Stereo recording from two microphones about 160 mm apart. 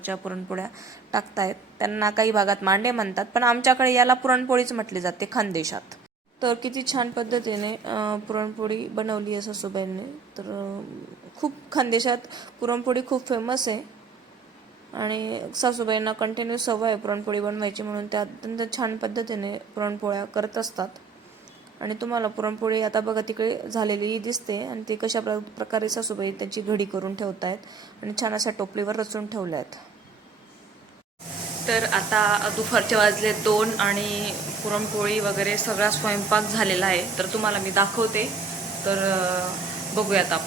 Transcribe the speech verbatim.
च्या पुरणपोळ्या टाकतायत. त्यांना काही भागात मांडे म्हणतात, पण आमच्याकडे याला पुरणपोळीच म्हटली जाते खानदेशात. तर किती छान पद्धतीने पुरणपोळी बनवली आहे सासूबाईंनी. तर खूप खानदेशात पुरणपोळी खूप फेमस आहे आणि सासूबाईंना कंटिन्यू सवय आहे पुरणपोळी बनवायची, म्हणून त्या अत्यंत छान पद्धतीने पुरणपोळ्या करत असतात. आणि तुम्हाला पुरणपोळी आता बघा तिकडे झालेली दिसते आणि ते कशा प्रकारे सासूबाई त्याची घडी करून ठेवत आहेत आणि छान अशा टोपलीवर रचून ठेवल्या आहेत. तर आता दुपारचे वाजले दोन आणि पुरणपोळी वगैरे सगळा स्वयंपाक झालेला आहे. तर तुम्हाला मी दाखवते, तर बघूयात आपण.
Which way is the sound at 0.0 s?
10° right (ahead or behind).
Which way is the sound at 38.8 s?
10° right (ahead or behind).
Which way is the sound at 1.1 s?
20° right (ahead or behind).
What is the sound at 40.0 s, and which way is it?
A woman's voice, 5° right (ahead or behind).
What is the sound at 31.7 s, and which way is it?
A woman's voice, centre (ahead or behind).